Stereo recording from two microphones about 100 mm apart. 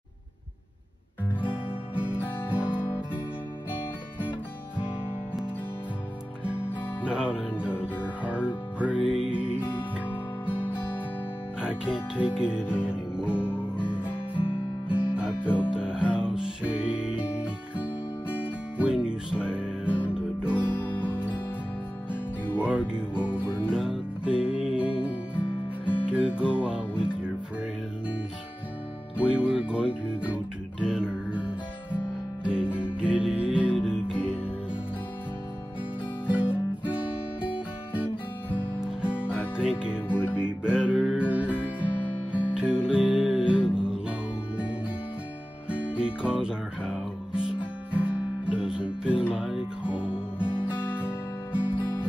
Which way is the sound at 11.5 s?
10° right (ahead or behind).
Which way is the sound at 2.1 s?
20° left (ahead or behind).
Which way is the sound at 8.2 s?
15° right (ahead or behind).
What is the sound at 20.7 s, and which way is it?
Guitar, 20° left (ahead or behind).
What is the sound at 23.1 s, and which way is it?
Music, 10° right (ahead or behind).